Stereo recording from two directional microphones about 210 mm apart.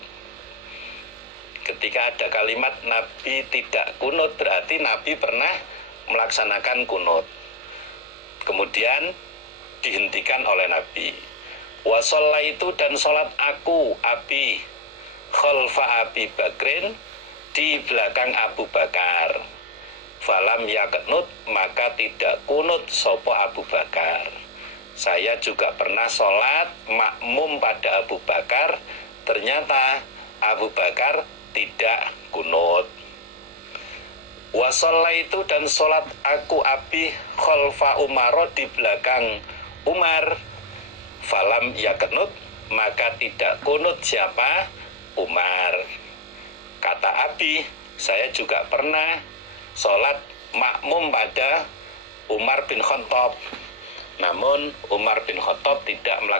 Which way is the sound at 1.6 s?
35° left (ahead or behind).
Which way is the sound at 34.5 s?
35° left (ahead or behind).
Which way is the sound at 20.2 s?
35° left (ahead or behind).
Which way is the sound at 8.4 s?
35° left (ahead or behind).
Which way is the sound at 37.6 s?
35° left (ahead or behind).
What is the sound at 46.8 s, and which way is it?
Speech, 35° left (ahead or behind).